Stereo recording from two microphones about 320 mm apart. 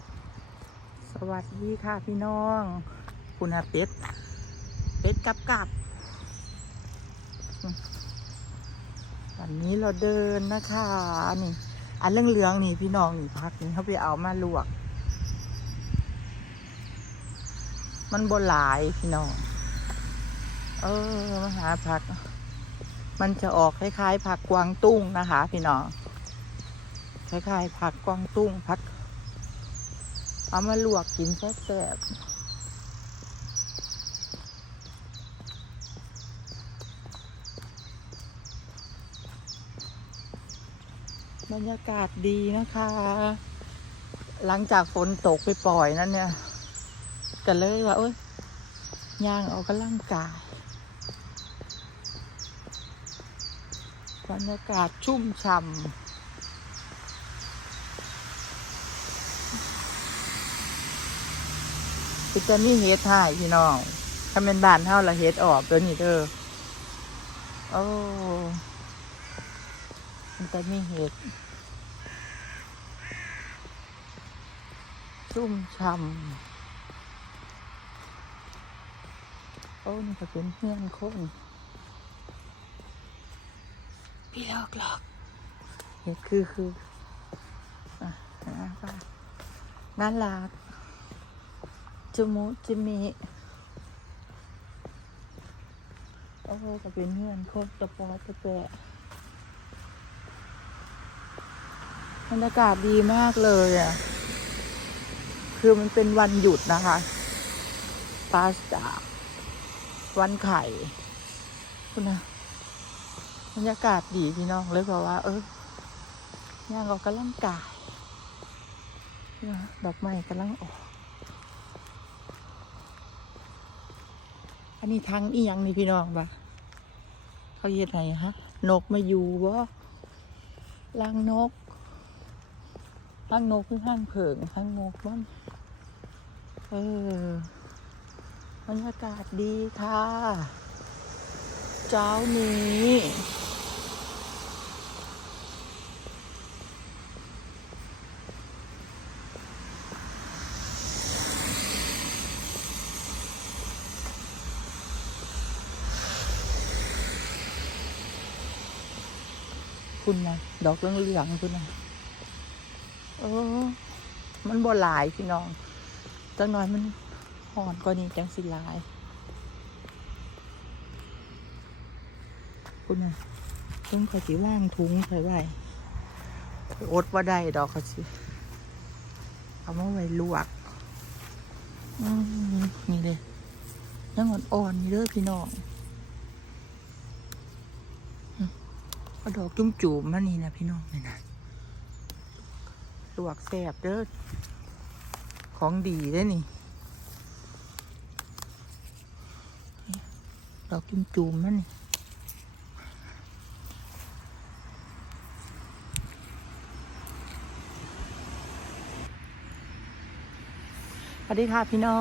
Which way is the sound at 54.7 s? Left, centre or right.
Centre.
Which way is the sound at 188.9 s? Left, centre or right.
Centre.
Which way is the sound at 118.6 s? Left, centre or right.
Right.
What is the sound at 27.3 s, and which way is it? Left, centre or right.
Speech, centre.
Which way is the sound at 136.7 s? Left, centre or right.
Left.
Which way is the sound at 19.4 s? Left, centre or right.
Right.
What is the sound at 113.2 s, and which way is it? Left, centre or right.
Snake, centre.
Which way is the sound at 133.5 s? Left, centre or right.
Centre.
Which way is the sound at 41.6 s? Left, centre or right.
Centre.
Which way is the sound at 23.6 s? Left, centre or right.
Centre.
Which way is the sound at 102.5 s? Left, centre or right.
Centre.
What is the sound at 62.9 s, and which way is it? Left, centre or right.
Speech, centre.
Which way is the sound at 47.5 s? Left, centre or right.
Centre.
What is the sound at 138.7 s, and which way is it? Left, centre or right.
Speech, centre.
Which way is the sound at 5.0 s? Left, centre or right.
Centre.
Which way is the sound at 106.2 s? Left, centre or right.
Centre.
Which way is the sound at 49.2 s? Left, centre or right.
Centre.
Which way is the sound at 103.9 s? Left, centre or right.
Right.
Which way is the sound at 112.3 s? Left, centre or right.
Right.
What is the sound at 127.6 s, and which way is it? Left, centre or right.
Speech, centre.